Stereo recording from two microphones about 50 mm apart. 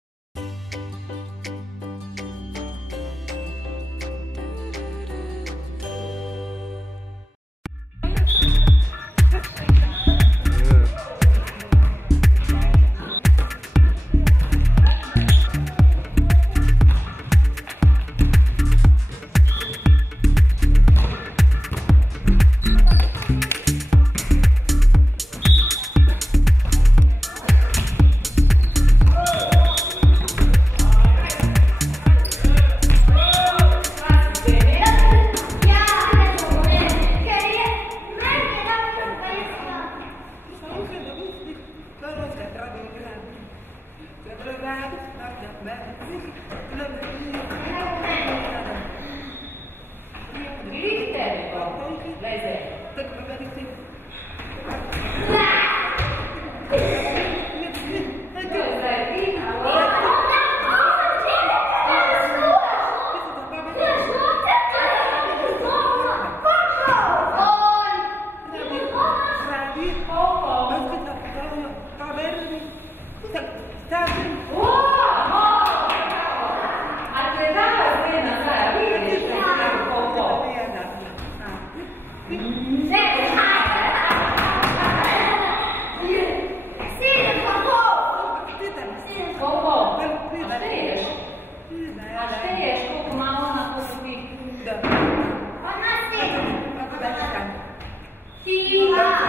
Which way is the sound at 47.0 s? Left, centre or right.
Right.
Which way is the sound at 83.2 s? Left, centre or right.
Right.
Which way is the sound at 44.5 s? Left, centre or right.
Left.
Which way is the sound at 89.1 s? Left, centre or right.
Right.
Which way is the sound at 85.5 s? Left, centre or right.
Right.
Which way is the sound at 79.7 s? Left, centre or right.
Right.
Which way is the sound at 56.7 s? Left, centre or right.
Right.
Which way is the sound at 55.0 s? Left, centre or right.
Right.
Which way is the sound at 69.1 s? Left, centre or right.
Right.